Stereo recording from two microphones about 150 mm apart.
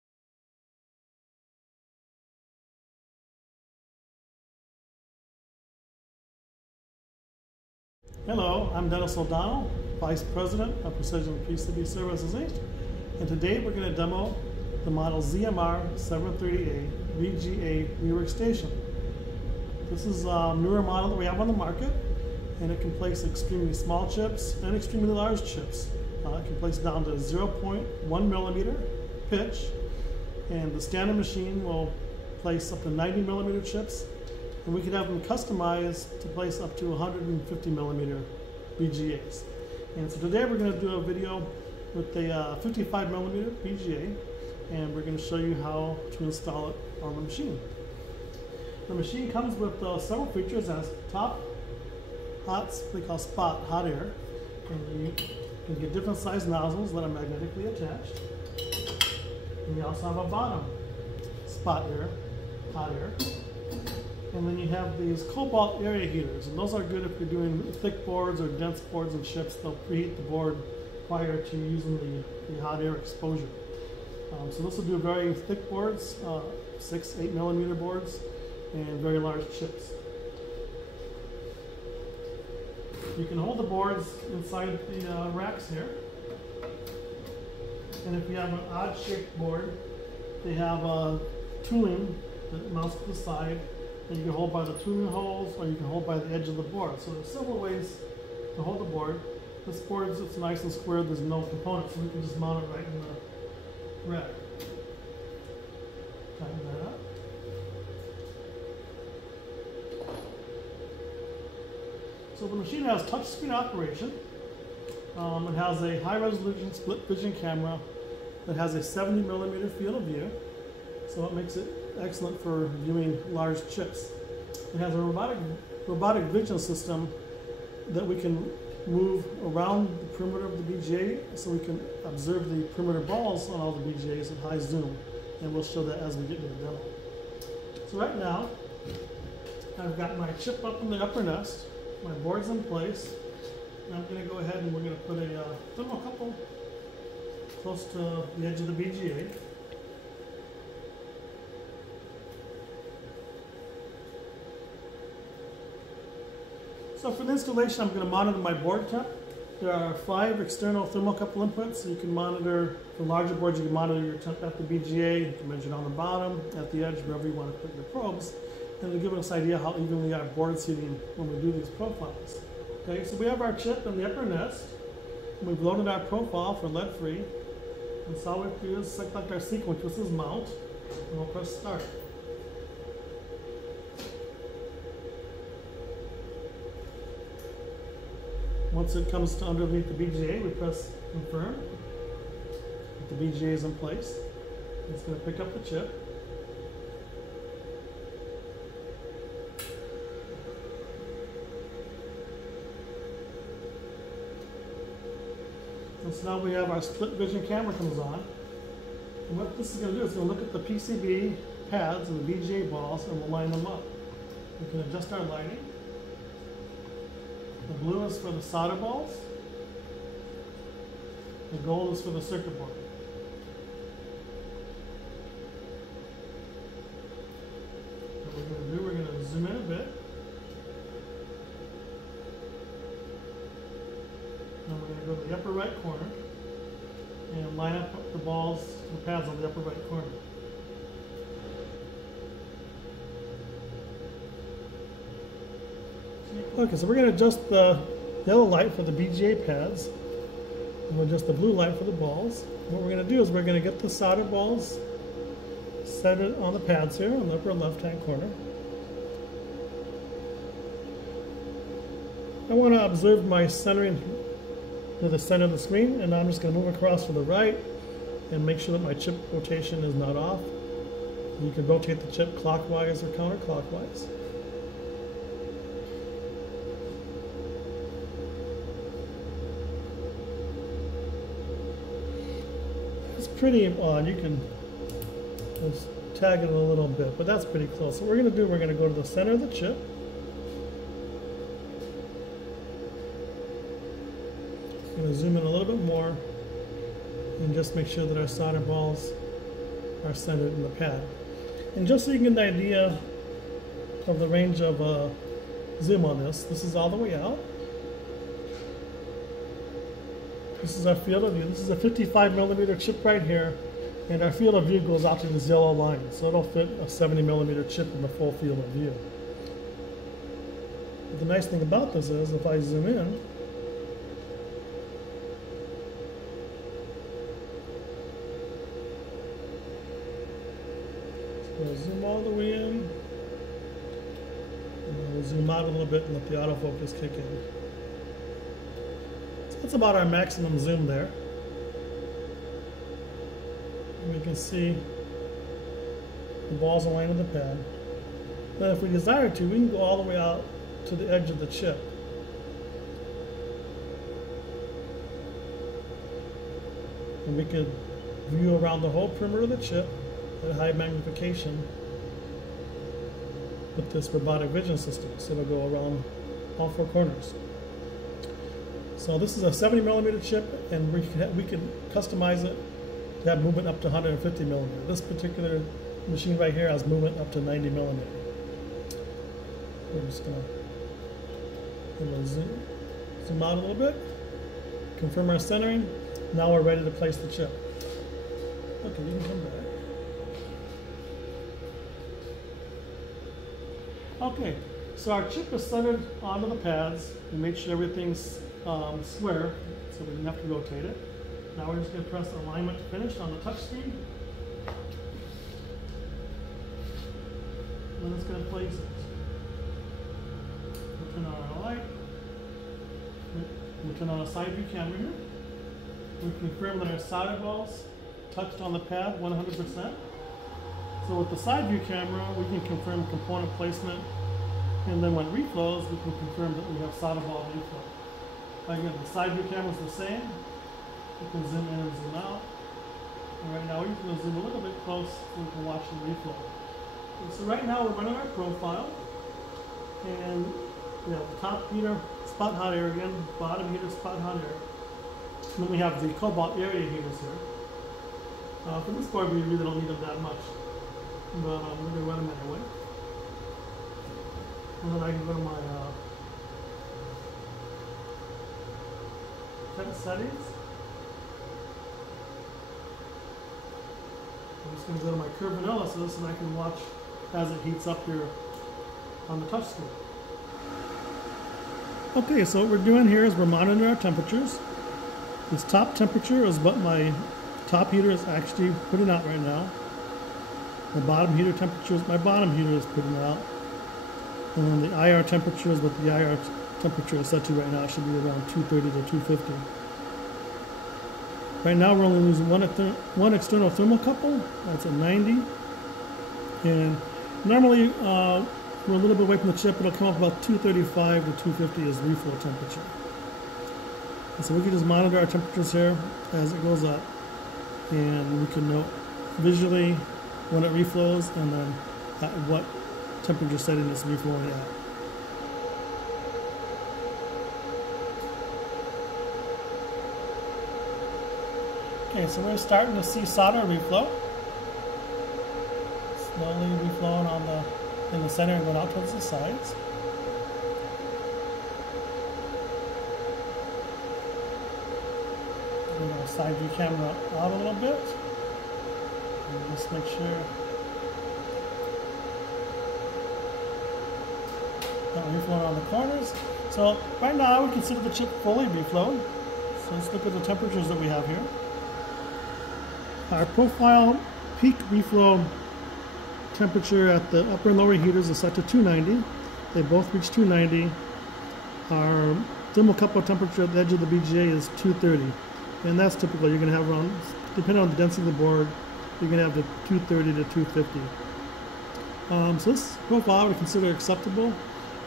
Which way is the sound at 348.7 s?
90° left.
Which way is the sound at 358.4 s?
90° left.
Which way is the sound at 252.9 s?
90° left.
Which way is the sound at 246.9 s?
90° left.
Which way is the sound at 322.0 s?
50° left (ahead or behind).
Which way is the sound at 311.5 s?
75° left (ahead or behind).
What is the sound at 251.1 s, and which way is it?
Speech, 90° left.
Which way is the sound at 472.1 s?
65° left (ahead or behind).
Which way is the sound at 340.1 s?
90° left.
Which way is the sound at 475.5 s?
65° left (ahead or behind).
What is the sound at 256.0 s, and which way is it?
Speech, 90° left.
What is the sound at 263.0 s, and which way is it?
Speech, 90° left.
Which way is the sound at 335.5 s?
90° left.